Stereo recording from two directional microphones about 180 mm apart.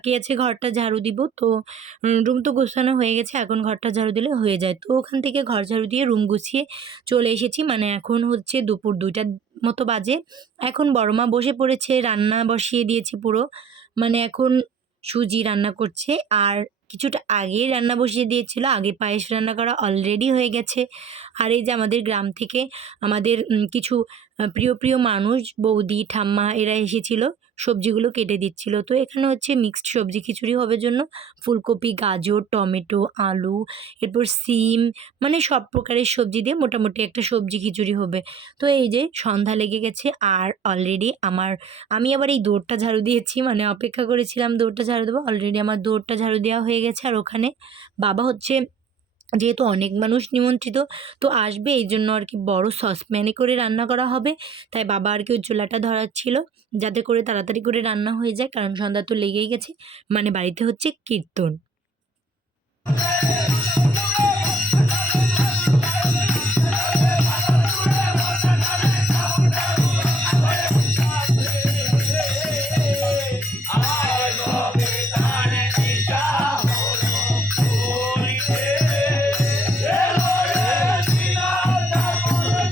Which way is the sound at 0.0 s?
35° right (ahead or behind).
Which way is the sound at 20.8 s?
35° right (ahead or behind).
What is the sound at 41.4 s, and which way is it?
Speech, 35° right (ahead or behind).